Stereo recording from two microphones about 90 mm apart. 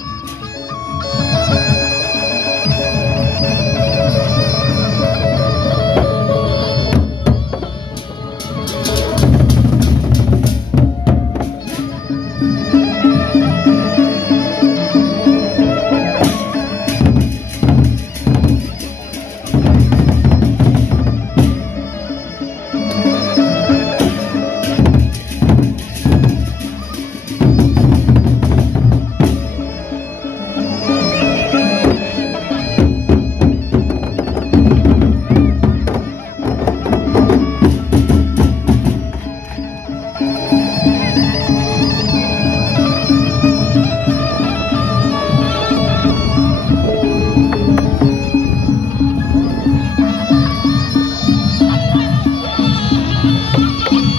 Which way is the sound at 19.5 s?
50° left (ahead or behind).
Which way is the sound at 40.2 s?
35° left (ahead or behind).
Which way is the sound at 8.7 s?
55° left (ahead or behind).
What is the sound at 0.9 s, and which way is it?
Music, 45° left (ahead or behind).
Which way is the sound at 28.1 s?
35° left (ahead or behind).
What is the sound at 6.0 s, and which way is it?
Music, 60° left (ahead or behind).